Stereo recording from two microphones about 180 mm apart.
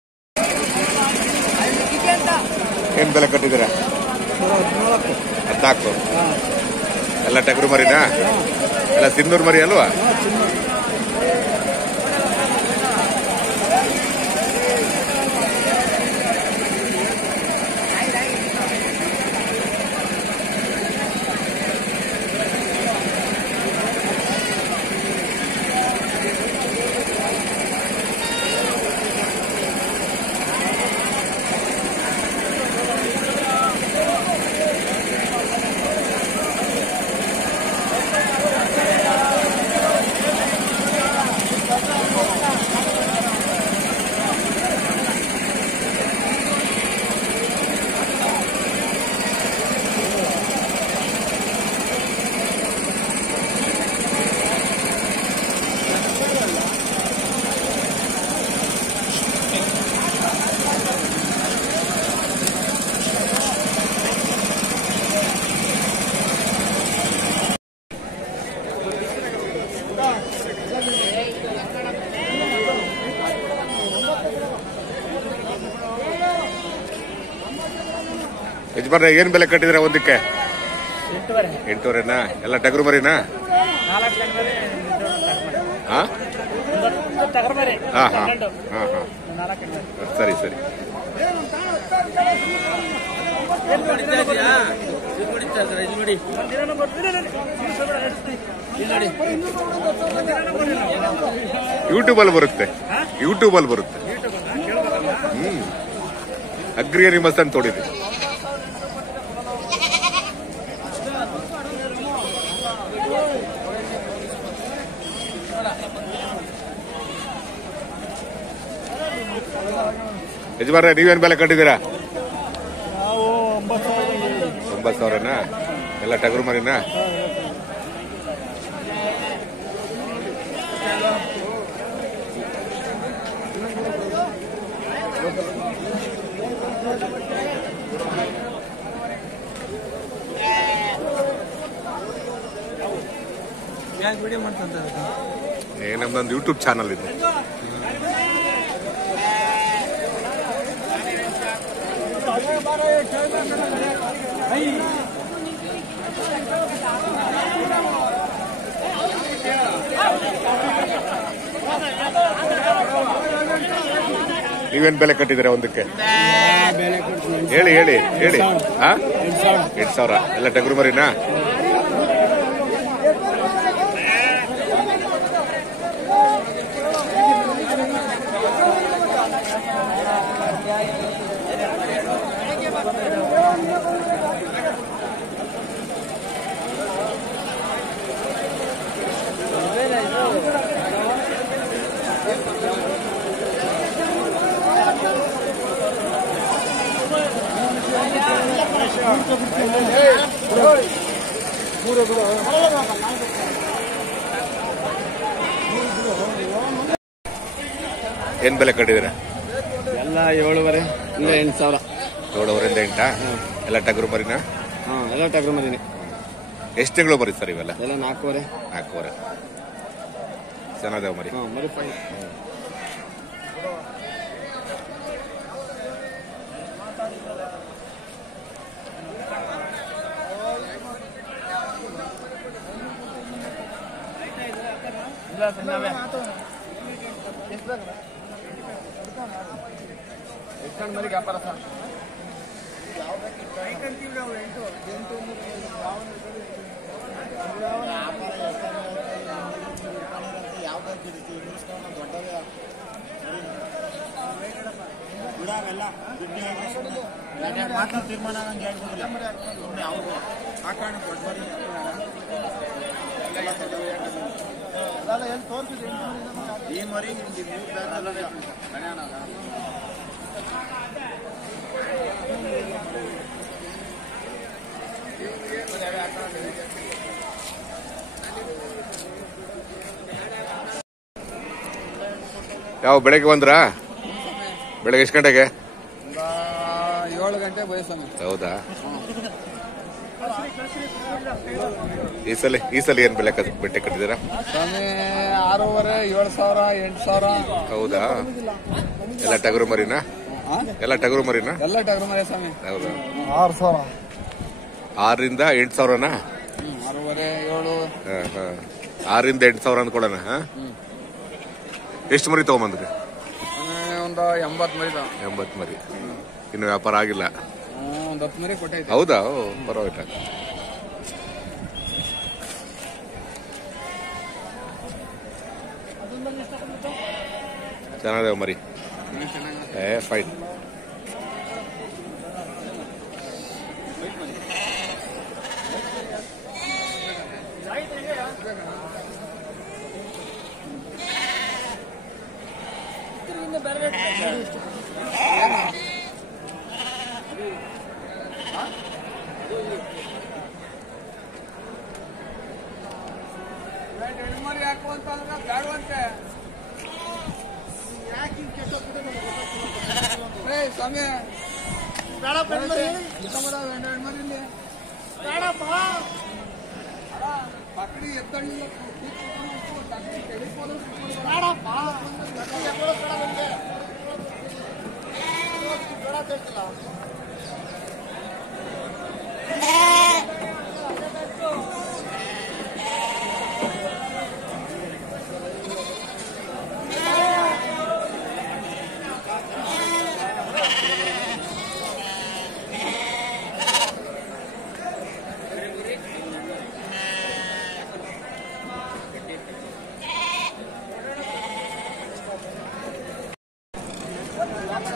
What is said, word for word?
ಏನ್ ಬೆಲೆ ಕಟ್ಟಿದ್ದೀರಾ? ಹದಿನಾಲ್ಕು. ಎಲ್ಲ ಟಗರು ಮರಿನಾ? ಎಲ್ಲ ಸಿನ್ನೂರು ಮರಿ ಅಲ್ವಾ? ಯಜಮಾನ ಏನ್ ಬೆಲೆ ಕಟ್ಟಿದ್ರ ಒಂದಕ್ಕೆ? ಎಂಟೂವರೆನಾ? ಎಲ್ಲ ಟಗರು ಮರಿನಾ? ಹಾ ಹಾ ಹಾ ಹಾ ಸರಿ ಸರಿ. ಯೂಟ್ಯೂಬ್ ಅಲ್ಲಿ ಬರುತ್ತೆ, ಯೂಟ್ಯೂಬ್ ಅಲ್ಲಿ ಬರುತ್ತೆ. ಹ್ಮ್ ಅಗ್ರಿಯ ನಿಮ್ಮಸ್ ಅಂತ ತೋಡಿದ್ವಿ. ಯಜಮಾನ ನೀವೇನ್ ಬೆಲೆ ಕಟ್ಟಿದ್ದೀರಾ? ಒಂಬತ್ತು ಸಾವಿರನಾ? ಎಲ್ಲ ಟಗರು ಮರಿನಾ? ನಮ್ದೊಂದು ಯೂಟ್ಯೂಬ್ ಚಾನಲ್ ಇದೆ. ನೀವೇನ್ ಬೆಲೆ ಕಟ್ಟಿದ್ದೀರಾ ಒಂದಕ್ಕೆ? ಹೇಳಿ ಹೇಳಿ ಹೇಳಿ. ಹಾ ಎಂಟು ಸಾವಿರ. ಎಲ್ಲ ಟಗರು ಮರಿನಾ? ಏನ್ ಬೆಲೆ ಕಟ್ಟಿದ್ದೀರಾ? ಎಲ್ಲ ಏಳುವರೆ ಇಂದ ಎಂಟು ಸಾವಿರ. ಏಳುವರೆಯಿಂದ ಎಂಟಾ? ಎಲ್ಲ ಟಗರು ಮರಿನಾ? ಹಾ ಎಲ್ಲ ಟಗರು ಮರಿನೇ. ಎಷ್ಟು ತಿಂಗಳು ಬರೀ ಸರ್ ಇವೆಲ್ಲ? ಎಲ್ಲ ನಾಲ್ಕೂವರೆ. ನಾಲ್ಕೂವರೆ. ಚೆನ್ನಾಗಿದಾವೆ ಮರಿ. ಮರಿ ಫೈನ್. ಮರಿ ವ್ಯಾಪಾರ ಸರ್ ಬಿಡಾವೆಲ್ಲ ಮಾತ್ರ ತೀರ್ಮಾನ ನಂಗೆ ಹೇಳ್ಬೋದಿಲ್ಲ. ಸುಮ್ಮನೆ ಅವರು ಆ ಕಾರಣ ದೊಡ್ಡ ಮರಿ ಎಲ್ಲಿ ತೋರಿಸಿದೆ ಈ ಮರಿ ಮೂರು ಬ್ಯಾಗ್ ಯಾವ ಬೆಳಗ್ಗೆ ಬಂದ್ರಾ? ಬೆಳಗ್ಗೆ ಎಷ್ಟು ಗಂಟೆಗೆ? ಏಳು ಗಂಟೆ ಬಯಸ್ವಾಮಿ. ಹೌದಾ? ಈ ಸಲ ಈ ಸಲ ಏನ್ ಬೆಲೆ ಬೆಟ್ಟೆ ಕಟ್ಟಿದ್ದೀರಾ? ಆರೂವರೆ ಏಳು ಸಾವಿರ ಎಂಟು ಸಾವಿರ. ಹೌದಾ? ಎಲ್ಲ ಟಗರು ಮರಿನಾ? ಎಲ್ಲ ಟಗರು ಮರಿನಾ? ಎಲ್ಲ ಟಗರು ಮರಿ ಸ್ವಾಮಿ. ಹೌದಾ? ಆರು ಸಾವಿರ. ಆರರಿಂದ ಎಂಟು ಸಾವಿರನಾ? ಆರೂವರೆ ಏಳು. ಆರರಿಂದ ಎಂಟು ಸಾವಿರ ಅಂದ್ಕೊಡೋಣ. ಎಷ್ಟು ಮರಿ ತಗೊಂಬಂದ್ರಿ? ಒಂದು ಎಂಬತ್ ಮರಿ. ಎಂಬತ್ ಮರಿ. ಇನ್ನು ವ್ಯಾಪಾರ ಆಗಿಲ್ಲ? ಒಂದು ಹತ್ತು ಮರಿ ಕೊಟ್ಟೈತೆ. ಹೌದಾ? ಪರವಾಗಿಲ್ಲ. ಚೆನ್ನಾಗಿದಾವೆ ಮರಿ. ಏ ಫೈನ್.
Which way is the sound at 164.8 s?
10° right (ahead or behind).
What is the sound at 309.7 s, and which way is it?
Speech, 5° right (ahead or behind).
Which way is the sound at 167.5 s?
10° right (ahead or behind).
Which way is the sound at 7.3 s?
Centre (ahead or behind).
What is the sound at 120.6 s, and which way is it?
A man's voice, 5° right (ahead or behind).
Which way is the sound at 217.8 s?
45° right (ahead or behind).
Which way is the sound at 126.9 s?
35° left (ahead or behind).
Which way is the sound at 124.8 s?
Centre (ahead or behind).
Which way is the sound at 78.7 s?
5° right (ahead or behind).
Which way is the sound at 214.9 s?
45° right (ahead or behind).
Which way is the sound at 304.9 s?
Centre (ahead or behind).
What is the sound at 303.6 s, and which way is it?
Speech, 20° left (ahead or behind).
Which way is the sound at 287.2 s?
25° left (ahead or behind).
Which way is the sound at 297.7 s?
Centre (ahead or behind).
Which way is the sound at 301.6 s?
40° left (ahead or behind).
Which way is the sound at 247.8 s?
15° right (ahead or behind).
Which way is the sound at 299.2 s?
5° right (ahead or behind).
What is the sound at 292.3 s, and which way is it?
Speech, centre (ahead or behind).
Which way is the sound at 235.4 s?
5° left (ahead or behind).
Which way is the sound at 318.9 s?
5° right (ahead or behind).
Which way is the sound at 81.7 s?
5° right (ahead or behind).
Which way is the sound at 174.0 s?
55° right (ahead or behind).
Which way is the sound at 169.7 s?
5° right (ahead or behind).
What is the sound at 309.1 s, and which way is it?
Speech, 5° right (ahead or behind).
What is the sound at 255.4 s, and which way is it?
A man's voice, 30° right (ahead or behind).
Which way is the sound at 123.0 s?
40° left (ahead or behind).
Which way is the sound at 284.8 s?
5° left (ahead or behind).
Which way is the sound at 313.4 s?
10° right (ahead or behind).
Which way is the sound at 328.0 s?
Centre (ahead or behind).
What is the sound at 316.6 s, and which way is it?
Speech, 5° right (ahead or behind).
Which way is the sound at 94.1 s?
85° left.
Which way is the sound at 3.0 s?
15° right (ahead or behind).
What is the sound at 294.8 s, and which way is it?
Speech, 35° left (ahead or behind).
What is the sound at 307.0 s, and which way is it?
Mantra, 40° left (ahead or behind).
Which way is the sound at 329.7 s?
10° right (ahead or behind).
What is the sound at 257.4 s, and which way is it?
Speech, 20° right (ahead or behind).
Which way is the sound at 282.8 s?
10° left (ahead or behind).